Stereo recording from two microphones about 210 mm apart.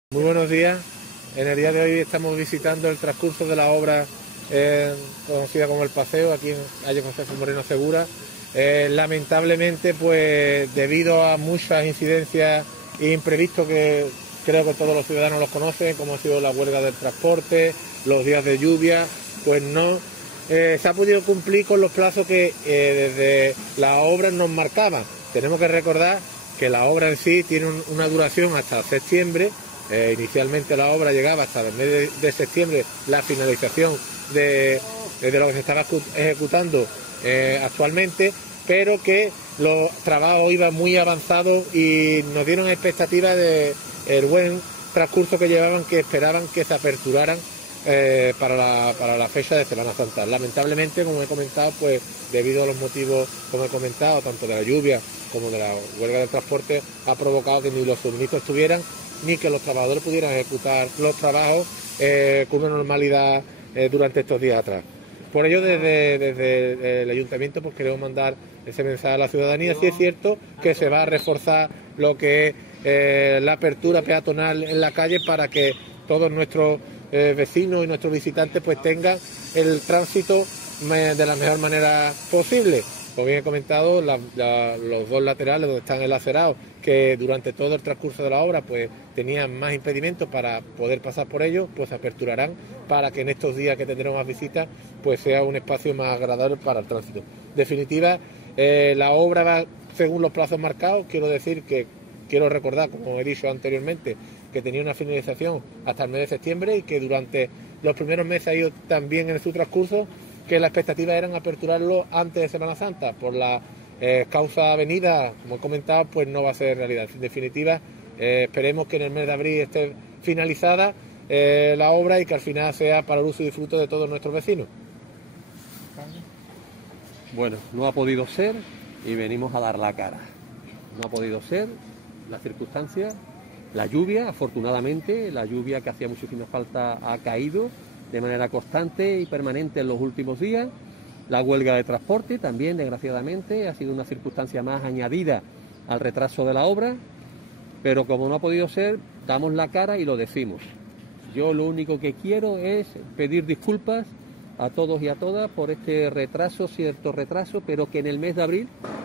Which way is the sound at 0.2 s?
50° right (ahead or behind).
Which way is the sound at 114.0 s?
55° right (ahead or behind).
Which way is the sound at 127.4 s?
50° right (ahead or behind).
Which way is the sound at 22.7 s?
55° right (ahead or behind).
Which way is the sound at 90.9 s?
55° right (ahead or behind).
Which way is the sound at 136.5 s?
55° right (ahead or behind).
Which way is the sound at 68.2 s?
55° right (ahead or behind).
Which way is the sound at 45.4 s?
60° right (ahead or behind).